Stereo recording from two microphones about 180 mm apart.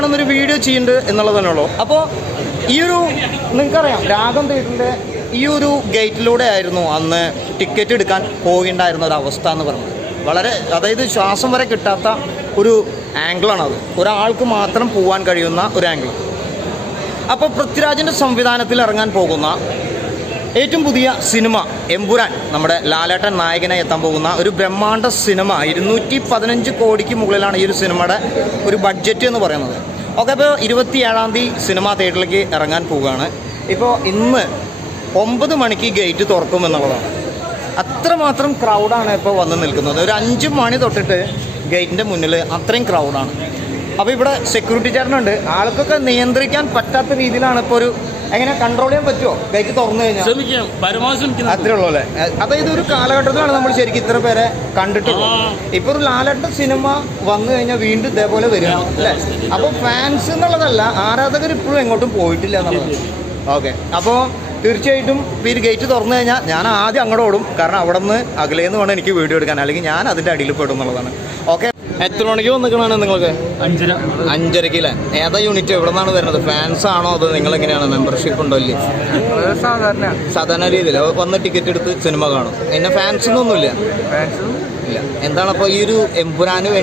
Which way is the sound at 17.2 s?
5° left (ahead or behind).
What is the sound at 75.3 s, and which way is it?
Speech, 25° right (ahead or behind).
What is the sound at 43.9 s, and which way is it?
Speech, 5° right (ahead or behind).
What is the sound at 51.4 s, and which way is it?
Speech, 5° right (ahead or behind).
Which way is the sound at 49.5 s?
Centre (ahead or behind).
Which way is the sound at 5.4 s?
Centre (ahead or behind).